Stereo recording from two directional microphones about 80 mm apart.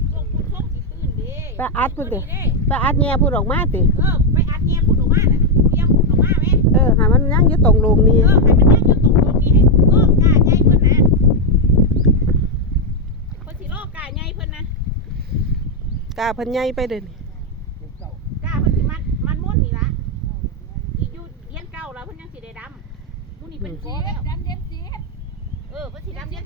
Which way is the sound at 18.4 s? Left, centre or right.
Centre.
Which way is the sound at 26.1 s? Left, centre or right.
Centre.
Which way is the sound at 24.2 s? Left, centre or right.
Left.